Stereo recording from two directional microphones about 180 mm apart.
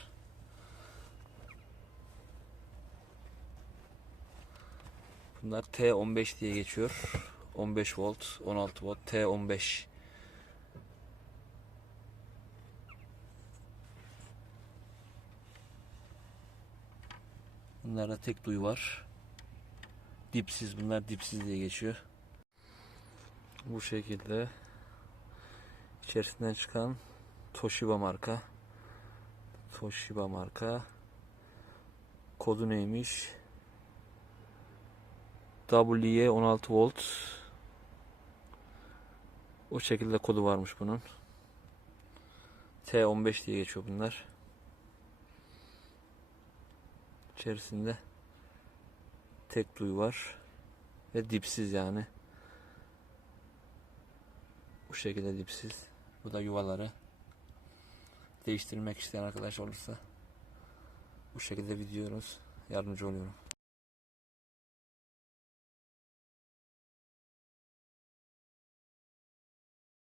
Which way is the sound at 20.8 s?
5° left (ahead or behind).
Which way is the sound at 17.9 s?
10° left (ahead or behind).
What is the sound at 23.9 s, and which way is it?
Speech, 10° left (ahead or behind).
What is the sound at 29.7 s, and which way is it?
Speech, 10° left (ahead or behind).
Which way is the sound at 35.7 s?
10° left (ahead or behind).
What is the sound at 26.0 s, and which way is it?
Speech, 10° left (ahead or behind).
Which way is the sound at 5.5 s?
5° left (ahead or behind).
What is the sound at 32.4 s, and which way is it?
Speech, 15° left (ahead or behind).